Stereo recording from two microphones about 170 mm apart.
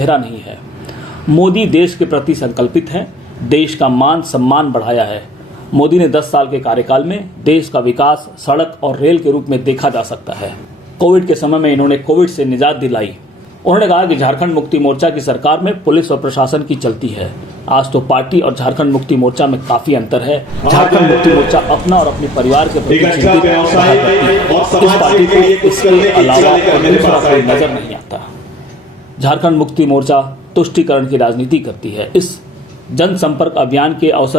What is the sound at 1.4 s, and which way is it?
Speech, 30° left (ahead or behind).